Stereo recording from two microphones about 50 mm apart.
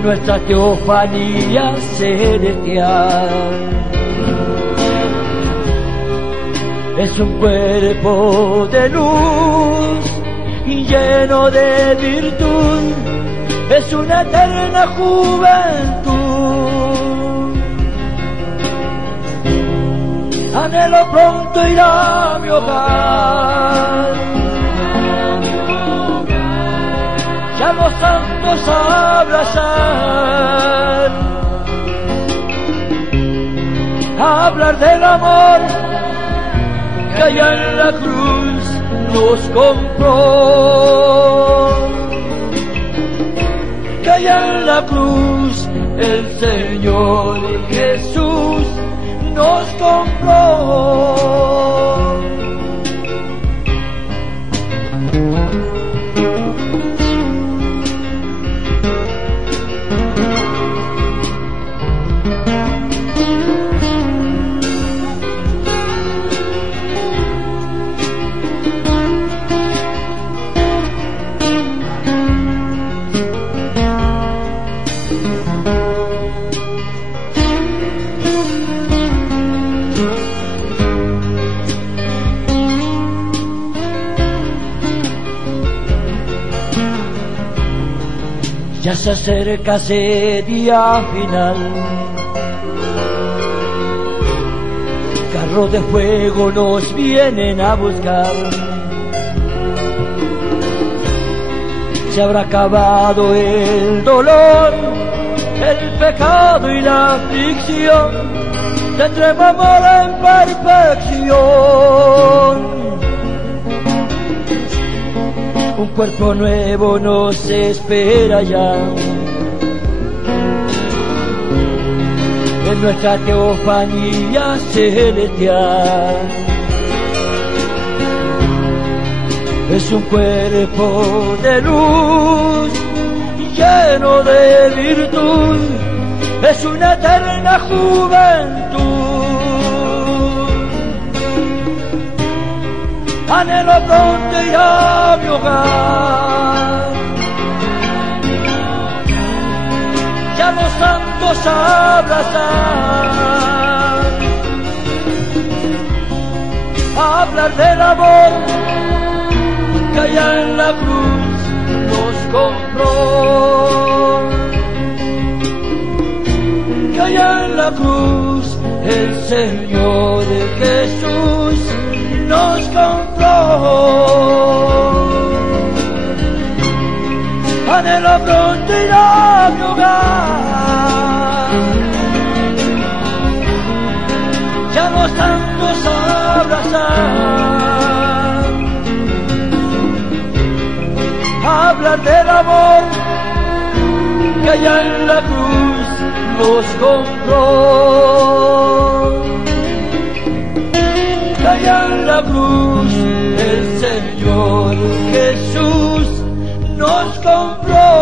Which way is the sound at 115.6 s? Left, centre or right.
Left.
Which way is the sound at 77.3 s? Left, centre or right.
Left.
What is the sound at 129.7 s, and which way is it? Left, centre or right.
Music, left.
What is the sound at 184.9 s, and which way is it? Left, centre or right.
Music, left.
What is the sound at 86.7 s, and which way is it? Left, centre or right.
Music, left.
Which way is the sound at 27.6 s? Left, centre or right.
Left.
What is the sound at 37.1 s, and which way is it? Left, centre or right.
Music, left.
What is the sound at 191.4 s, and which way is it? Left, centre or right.
Music, left.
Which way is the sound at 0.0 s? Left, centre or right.
Left.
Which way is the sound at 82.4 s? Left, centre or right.
Left.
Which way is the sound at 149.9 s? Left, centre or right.
Centre.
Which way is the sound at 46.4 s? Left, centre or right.
Left.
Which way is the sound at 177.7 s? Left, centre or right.
Left.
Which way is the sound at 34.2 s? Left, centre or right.
Left.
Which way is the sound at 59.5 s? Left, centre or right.
Left.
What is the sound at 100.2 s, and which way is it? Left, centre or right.
Music, left.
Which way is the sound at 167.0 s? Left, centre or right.
Left.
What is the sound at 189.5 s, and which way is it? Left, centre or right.
Music, left.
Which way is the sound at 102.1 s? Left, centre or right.
Left.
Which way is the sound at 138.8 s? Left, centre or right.
Left.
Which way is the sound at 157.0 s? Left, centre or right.
Left.